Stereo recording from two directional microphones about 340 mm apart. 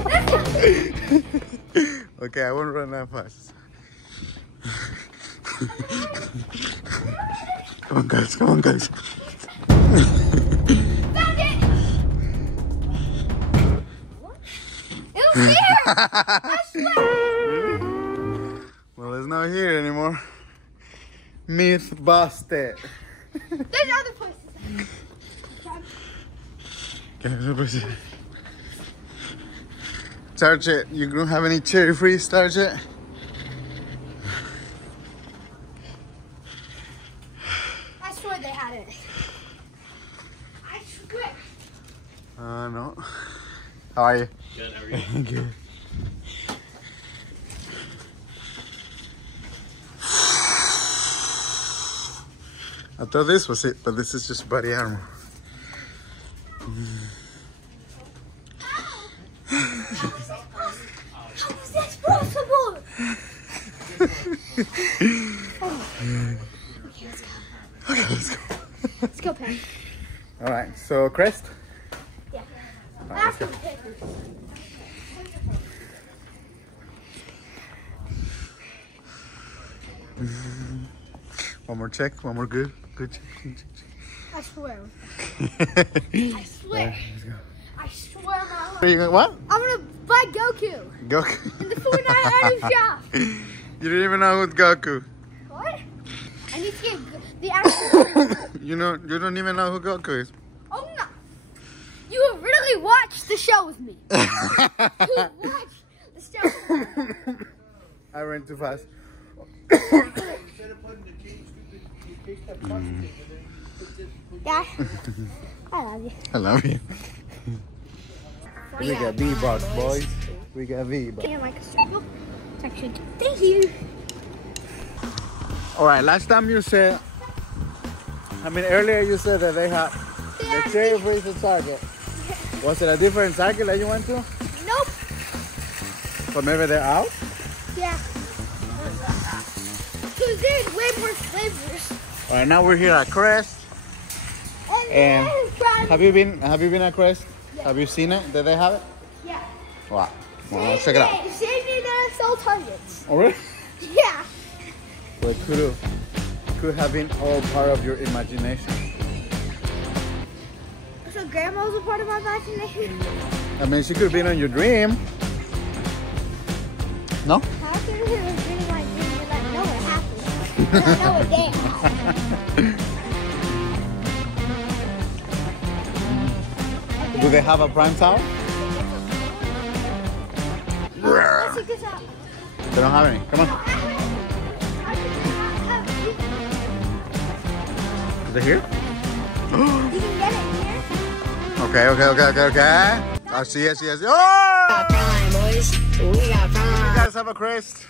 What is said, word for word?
Okay, I won't run that fast. Come on, guys. Come on, guys. Found it. What? It was here. I swear. Really? Well, it's not here anymore. Myth busted. There's other places. Okay, Start it. You don't have any cherry free? Start it. I swear they had it. I swear. Uh, no. How are you? Good, how are you? Good. I thought this was it, but this is just body armor. Mm. How is this possible? Oh. Okay, let's go. Okay, let's go. Let's go, Pen. All right, so crest? Yeah. All right, let's go. One more check, one more good. Good check. Good check. I swear. I swear. Right, let's go. I swear my life. Are you going, what? I'm gonna buy Goku. Goku? In the Fortnite item shop. You didn't even know who's Goku. What? I need to get the actual. You know, you don't even know who Goku is. Oh no. You have really watched the show with me. You watched the show. I ran too fast. Mm. Yeah. I love you. I love you. We yeah. got V-Bucks, boys. We got V-Bucks. Yeah, like a circle. Section. Thank you. Alright, last time you said, I mean earlier you said that they had yeah, the cherry free Target. Was it a different Target that you went to? Nope. But maybe they're out? Yeah. Because there's way more flavors. Alright, now we're here at Crest. And, and have you been have you been at Crest? Yeah. Have you seen it? Did they have it? Yeah. Wow. Well, let's check it out. Same day that I sold Targets. Oh really? Yeah. Well, it could have could have been all part of your imagination. So grandma was a part of my imagination? I mean, she could have been on your dream. No? How could it have been my dream and I know it happened? And I know it did happen. Do they have a prime tower? Let's check this out. They don't have any. Come on. Is it here? You can get it here. Okay, okay, okay, okay, okay. I see it, see it. Oh! We got prime, boys. We got prime. You guys have a Crest?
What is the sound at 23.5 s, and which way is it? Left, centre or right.
Speech, centre.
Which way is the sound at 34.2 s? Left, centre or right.
Centre.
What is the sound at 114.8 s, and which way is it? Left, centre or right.
Speech, centre.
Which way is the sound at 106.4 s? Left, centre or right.
Centre.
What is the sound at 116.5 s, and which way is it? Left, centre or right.
Speech, centre.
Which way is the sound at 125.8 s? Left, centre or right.
Centre.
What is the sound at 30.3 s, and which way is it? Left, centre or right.
A man's voice, centre.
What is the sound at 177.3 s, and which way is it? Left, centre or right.
Speech, left.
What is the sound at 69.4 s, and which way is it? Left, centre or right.
A woman's voice, left.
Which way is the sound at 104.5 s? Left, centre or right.
Left.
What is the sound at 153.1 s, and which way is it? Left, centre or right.
Speech, left.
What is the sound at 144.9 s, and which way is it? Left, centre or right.
Speech, left.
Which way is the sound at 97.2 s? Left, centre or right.
Centre.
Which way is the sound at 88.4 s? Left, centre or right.
Centre.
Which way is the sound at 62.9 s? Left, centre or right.
Centre.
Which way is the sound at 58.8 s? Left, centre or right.
Centre.